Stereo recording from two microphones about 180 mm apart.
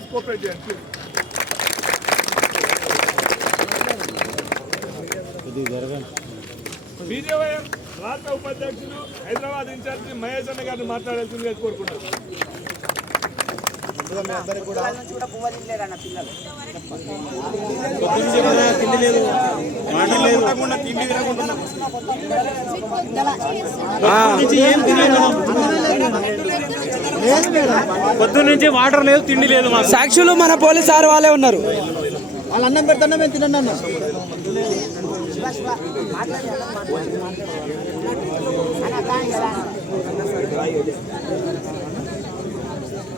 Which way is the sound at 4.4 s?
65° left (ahead or behind).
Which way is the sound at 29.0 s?
25° right (ahead or behind).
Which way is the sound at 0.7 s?
65° left (ahead or behind).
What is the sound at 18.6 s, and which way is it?
A man's voice, 50° left (ahead or behind).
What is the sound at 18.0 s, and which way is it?
Speech, 10° left (ahead or behind).